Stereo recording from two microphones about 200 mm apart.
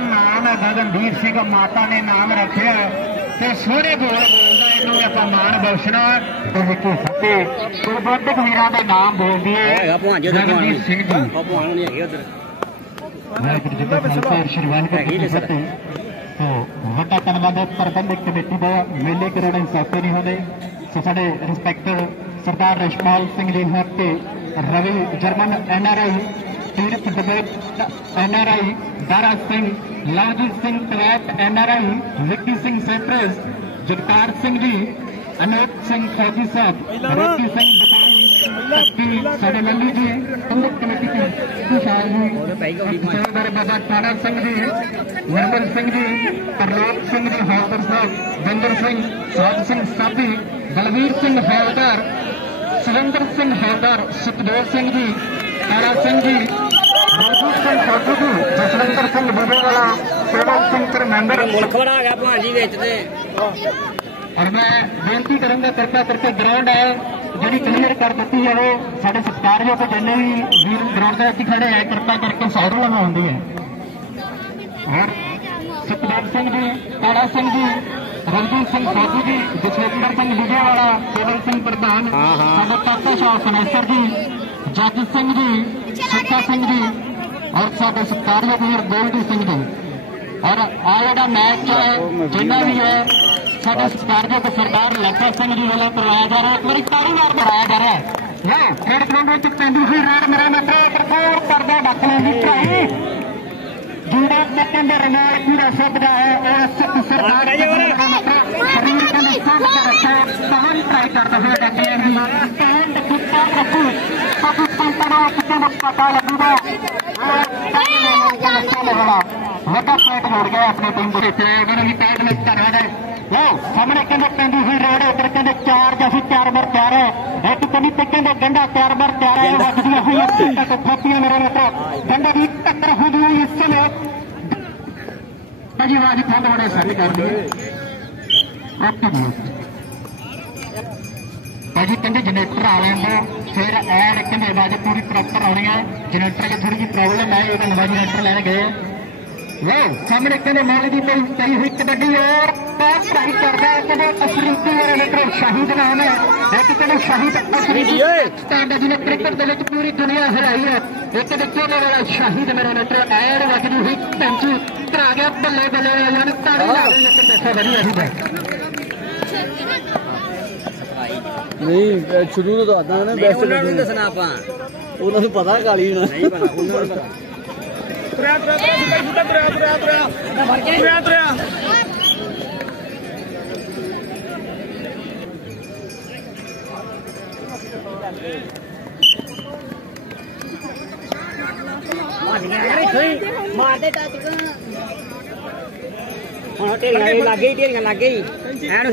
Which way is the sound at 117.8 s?
30° right (ahead or behind).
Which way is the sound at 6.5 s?
15° right (ahead or behind).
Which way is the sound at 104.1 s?
40° left (ahead or behind).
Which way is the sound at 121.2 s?
55° left (ahead or behind).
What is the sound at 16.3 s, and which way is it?
A woman's voice, 40° left (ahead or behind).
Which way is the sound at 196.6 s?
45° right (ahead or behind).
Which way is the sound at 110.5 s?
60° left (ahead or behind).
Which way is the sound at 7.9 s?
Centre (ahead or behind).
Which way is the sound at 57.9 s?
20° right (ahead or behind).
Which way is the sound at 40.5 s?
45° right (ahead or behind).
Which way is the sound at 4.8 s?
40° right (ahead or behind).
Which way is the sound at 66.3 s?
60° left (ahead or behind).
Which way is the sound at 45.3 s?
55° right (ahead or behind).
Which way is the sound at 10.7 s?
60° left (ahead or behind).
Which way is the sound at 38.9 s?
55° left (ahead or behind).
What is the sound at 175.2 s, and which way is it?
Speech, 35° right (ahead or behind).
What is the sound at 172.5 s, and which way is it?
A man's voice, 60° right (ahead or behind).